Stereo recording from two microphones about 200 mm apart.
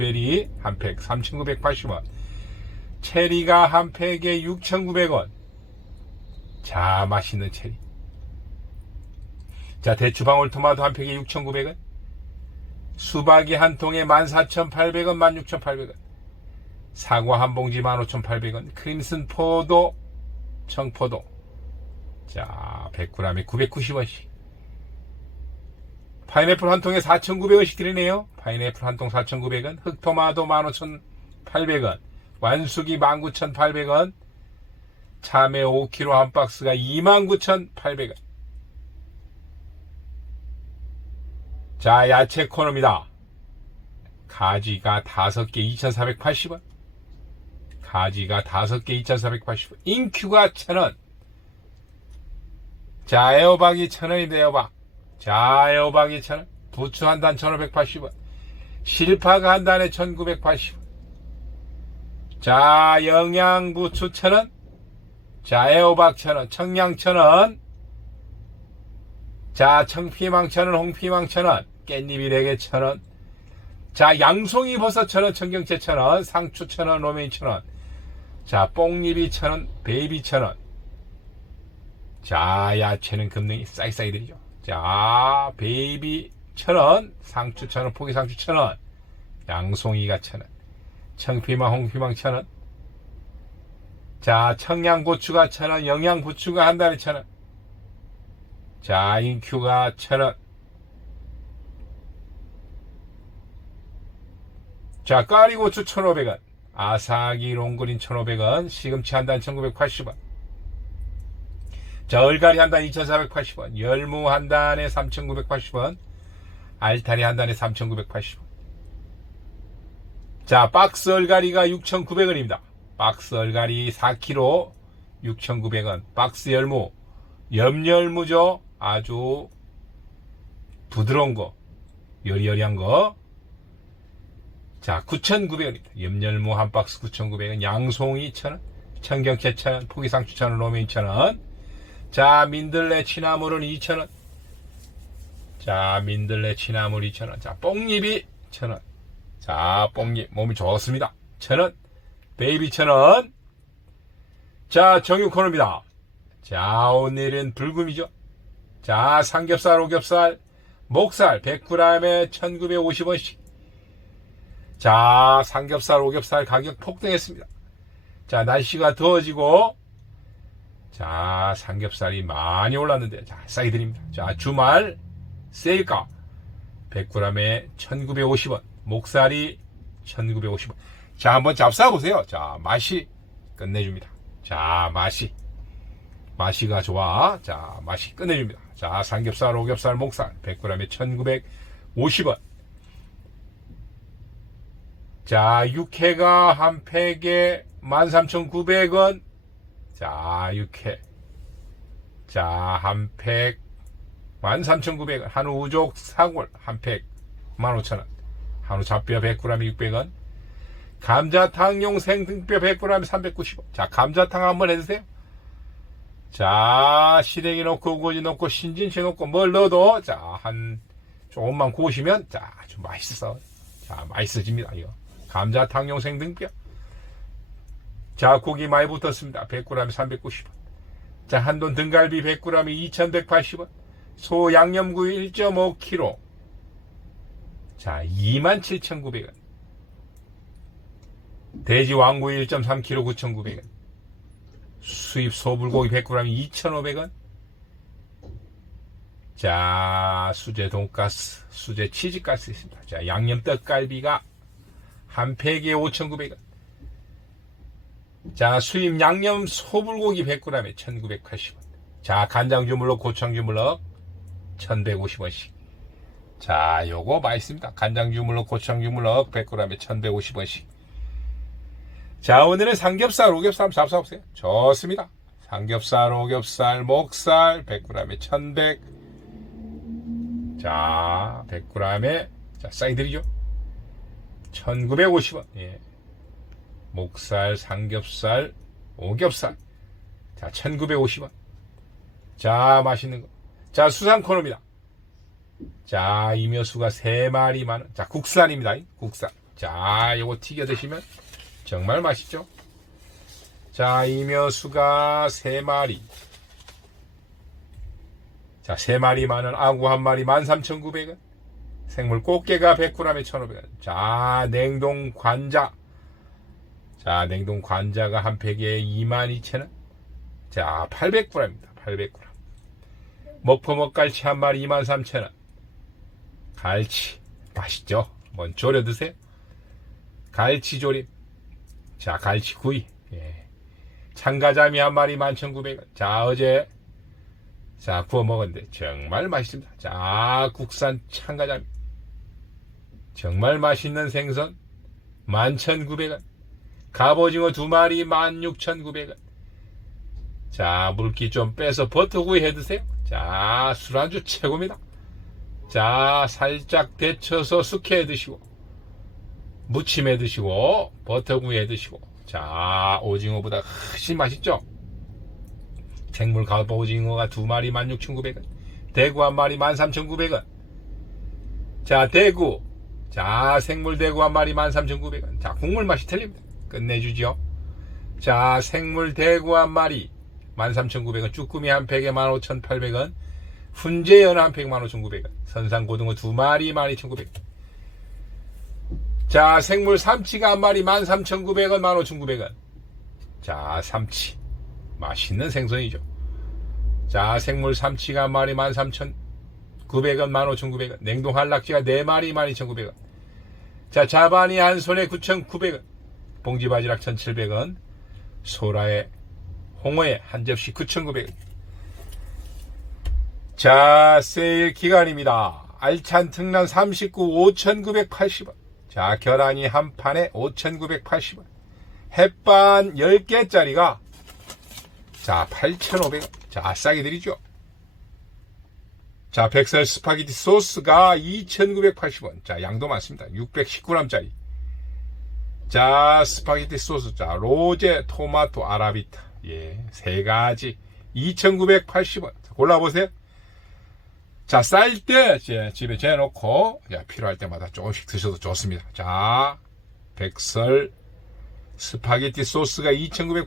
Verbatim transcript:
블루베리 한 팩 삼천구백팔십 원, 체리가 한 팩에 육천구백 원. 자, 맛있는 체리. 자, 대추 방울토마토 한 팩에 육천구백 원, 수박이 한 통에 만 사천팔백 원, 만 육천팔백 원, 사과 한 봉지 만 오천팔백 원, 크림슨 포도, 청포도. 자, 백 그램에 구백구십 원씩. 파인애플 한 통에 사천구백 원씩 드리네요. 파인애플 한 통 사천구백 원, 흑토마토 만 오천팔백 원, 완숙이 만 구천팔백 원, 참외 오 킬로그램 한 박스가 이만 구천팔백 원. 자, 야채 코너입니다. 가지가 다섯 개 이천사백팔십 원, 가지가 다섯 개 이천사백팔십 원, 인큐가 천 원. 자, 애호박이 천 원인데 애호박. 자, 애호박이 천 원, 부추 한 단 천오백팔십 원, 실파가 한 단에 천구백팔십 원. 자, 영양부추 천 원, 자, 애호박 천 원, 청양 천 원, 자, 청피망 천 원, 홍피망 천 원, 깻잎이 네 개 천 원, 자, 양송이 버섯 천 원, 청경채 천 원, 상추 천 원, 로메인 천 원, 자, 뽕잎이 천 원, 베이비 천 원. 자, 야채는 금능이 싸이싸이 드리죠. 자, 베이비 천 원, 상추 천 원, 포기 상추 천 원, 양송이가 천 원, 청피망, 홍피망 천 원, 자, 청양고추가 천 원, 영양부추가 한 달에 천 원, 자, 인큐가 천 원, 자, 까리고추 천오백 원, 아사기 롱그린 천오백 원, 시금치 한 단 천구백팔십 원, 자, 얼갈이 한 단 이천사백팔십 원, 열무 한 단에 삼천구백팔십 원, 알타리 한 단에 삼천구백팔십 원. 자, 박스 얼갈이가 육천구백 원입니다. 박스 얼갈이 사 킬로그램 육천구백 원, 박스 열무, 염열무죠. 아주 부드러운 거, 여리여리한 거. 자, 구천구백 원입니다. 염열무 한 박스 구천구백 원, 양송이 천 원, 청경채 천 원, 포기상추 천 원, 로메인 천 원. 자, 민들레 취나물은 이천 원. 자, 민들레 취나물 이천 원. 자, 뽕잎이 천 원. 자, 뽕잎 몸이 좋습니다. 천 원. 베이비 천 원. 자, 정육 코너입니다. 자, 오늘은 불금이죠. 자, 삼겹살, 오겹살, 목살 백 그램에 천구백오십 원씩. 자, 삼겹살, 오겹살 가격 폭등했습니다. 자, 날씨가 더워지고, 자, 삼겹살이 많이 올랐는데, 자, 싸게 드립니다. 자, 주말 세일가 백 그램에 천구백오십 원, 목살이 천구백오십 원. 자, 한번 잡숴보세요. 자, 맛이 끝내줍니다. 자, 맛이. 맛이가 좋아. 자, 맛이 끝내줍니다. 자, 삼겹살, 오겹살, 목살 백 그램에 천구백오십 원. 자, 육회가 한 팩에 만 삼천구백 원. 자, 육회. 자, 한 팩 만 삼천구백 원. 한우 우족 사골 한 팩 만 오천 원. 한우 잡뼈 백 그램에 육백 원. 감자탕용 생등뼈 백 그램에 삼백구십 원. 자, 감자탕 한번 해주세요. 자, 시래기 넣고 우거지 넣고 신진채 넣고 뭘 넣어도 자, 한 조금만 구우시면 자, 아주 맛있어. 자, 맛있어집니다. 이거 감자탕용 생등뼈. 자, 고기 많이 붙었습니다. 백 그램에 삼백구십 원. 자, 한돈 등갈비 백 그램에 이천백팔십 원. 소 양념구이 일 점 오 킬로그램. 자, 이만 칠천구백 원. 돼지 왕구이 일 점 삼 킬로그램 구천구백 원, 수입 소불고기 백 그램 이천오백 원. 자, 수제 돈가스, 수제 치즈가스 있습니다. 자, 양념 떡갈비가 한 팩에 오천구백 원. 자, 수입 양념 소불고기 백 그램에 천구백팔십 원. 자, 간장 주물럭, 고추장 주물럭 천백오십 원씩. 자, 요거 맛있습니다. 간장 주물럭, 고추장 주물럭 백 그램에 천백오십 원씩. 자, 오늘은 삼겹살, 오겹살 한번 잡숴보세요. 좋습니다. 삼겹살, 오겹살, 목살 백 그램에 천백. 자, 백 그램에 자, 사이드리죠. 천구백오십 원. 예. 목살, 삼겹살, 오겹살. 자, 천구백오십 원. 자, 맛있는 거. 자, 수산 코너입니다. 자, 이묘수가 세 마리만 원. 자, 국산입니다. 국산. 자, 요거 튀겨 드시면 정말 맛있죠? 자, 이묘수가 세 마리. 자, 세 마리 만 원, 아구 한 마리 만 삼천구백 원. 생물 꽃게가 백 그램에 천오백 원. 자, 냉동 관자. 자, 냉동 관자가 한 팩에 이만 이천 원. 자, 팔백 그램입니다. 팔백 그램. 먹포 먹갈치 한 마리 이만 삼천 원. 갈치. 맛있죠? 한번 졸여 드세요. 갈치 조림. 자, 갈치 구이. 예. 참가자미 한 마리 만 천구백 원. 자, 어제 자, 구워 먹었는데 정말 맛있습니다. 자, 국산 참가자미. 정말 맛있는 생선 만 천구백 원. 갑오징어 두 마리 만 육천구백 원. 자, 물기 좀 빼서 버터구이 해 드세요. 자, 술안주 최고입니다. 자, 살짝 데쳐서 숙회 해 드시고, 무침 해 드시고, 버터구이 해 드시고. 자, 오징어보다 훨씬 맛있죠? 생물 갑오징어가 두 마리 만 육천구백 원. 대구 한 마리 만 삼천구백 원. 자, 대구. 자, 생물 대구 한 마리 만 삼천구백 원. 자, 국물 맛이 틀립니다. 끝내주죠. 자, 생물 대구 한 마리 만 삼천구백 원. 쭈꾸미 한 팩에 만 오천팔백 원. 훈제연 한 팩 만 오천구백 원. 선상고등어 두 마리 만 이천구백 원. 자, 생물 삼치가 한 마리 만 삼천구백 원, 만 오천구백 원. 자, 삼치. 맛있는 생선이죠. 자, 생물 삼치가 한 마리 만 삼천구백 원, 만 오천구백 원. 냉동 한락지가 네 마리 만 이천구백 원. 자, 자바니 한 손에 구천구백 원. 봉지바지락 천칠백 원. 소라에 홍어에 한 접시 구천구백 원. 자, 세일 기간입니다. 알찬 특란 삼십구 오천구백팔십 원. 자, 계란이 한 판에 오천구백팔십 원. 햇반 열 개짜리가 자, 팔천오백 원. 자, 싸게 드리죠. 자, 백설 스파게티 소스가 이천구백팔십 원. 자, 양도 많습니다. 육백십 그램짜리. 자, 스파게티 소스. 자, 로제 토마토 아라비타. 예, 세 가지. 이천구백팔십 원. 자, 골라보세요. 자, 쌀 때 집에 재놓고 야, 필요할 때마다 조금씩 드셔도 좋습니다. 자, 백설 스파게티 소스가 이천구백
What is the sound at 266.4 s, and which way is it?
Speech, centre (ahead or behind).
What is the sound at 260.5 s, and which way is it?
Speech, 15° right (ahead or behind).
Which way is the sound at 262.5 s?
15° right (ahead or behind).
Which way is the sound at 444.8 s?
Centre (ahead or behind).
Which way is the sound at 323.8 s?
15° right (ahead or behind).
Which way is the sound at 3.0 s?
15° right (ahead or behind).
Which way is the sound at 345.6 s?
15° right (ahead or behind).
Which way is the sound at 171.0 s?
15° right (ahead or behind).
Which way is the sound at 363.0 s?
Centre (ahead or behind).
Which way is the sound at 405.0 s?
Centre (ahead or behind).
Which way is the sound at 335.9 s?
15° right (ahead or behind).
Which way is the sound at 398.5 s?
15° right (ahead or behind).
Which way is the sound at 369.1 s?
15° right (ahead or behind).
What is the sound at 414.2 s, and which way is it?
Speech, centre (ahead or behind).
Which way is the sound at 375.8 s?
15° right (ahead or behind).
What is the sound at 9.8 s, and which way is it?
Speech, 10° right (ahead or behind).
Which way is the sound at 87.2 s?
15° right (ahead or behind).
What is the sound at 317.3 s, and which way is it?
Speech, 15° right (ahead or behind).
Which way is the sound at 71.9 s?
15° right (ahead or behind).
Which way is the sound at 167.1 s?
15° right (ahead or behind).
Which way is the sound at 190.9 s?
15° right (ahead or behind).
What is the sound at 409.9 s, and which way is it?
Speech, 15° right (ahead or behind).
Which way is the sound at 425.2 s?
10° right (ahead or behind).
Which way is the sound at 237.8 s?
15° right (ahead or behind).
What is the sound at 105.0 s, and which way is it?
A man's voice, 15° right (ahead or behind).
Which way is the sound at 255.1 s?
15° right (ahead or behind).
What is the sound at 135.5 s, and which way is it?
Speech, 15° right (ahead or behind).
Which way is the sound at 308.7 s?
15° right (ahead or behind).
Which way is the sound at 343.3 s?
15° right (ahead or behind).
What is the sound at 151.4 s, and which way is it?
Speech, 15° right (ahead or behind).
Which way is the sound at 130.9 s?
15° right (ahead or behind).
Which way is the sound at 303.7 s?
15° right (ahead or behind).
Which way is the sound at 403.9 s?
15° right (ahead or behind).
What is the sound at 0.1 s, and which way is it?
Speech, 15° right (ahead or behind).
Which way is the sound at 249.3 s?
15° right (ahead or behind).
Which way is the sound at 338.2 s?
15° right (ahead or behind).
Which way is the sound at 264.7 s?
Centre (ahead or behind).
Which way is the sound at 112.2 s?
15° right (ahead or behind).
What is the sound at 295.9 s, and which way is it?
Speech, 15° right (ahead or behind).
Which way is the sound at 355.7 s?
15° right (ahead or behind).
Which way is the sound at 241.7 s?
15° right (ahead or behind).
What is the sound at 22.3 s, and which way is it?
Speech, 15° right (ahead or behind).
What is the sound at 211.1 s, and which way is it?
A man's voice, 15° right (ahead or behind).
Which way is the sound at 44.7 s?
15° right (ahead or behind).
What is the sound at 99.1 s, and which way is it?
A man's voice, 15° right (ahead or behind).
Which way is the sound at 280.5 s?
15° right (ahead or behind).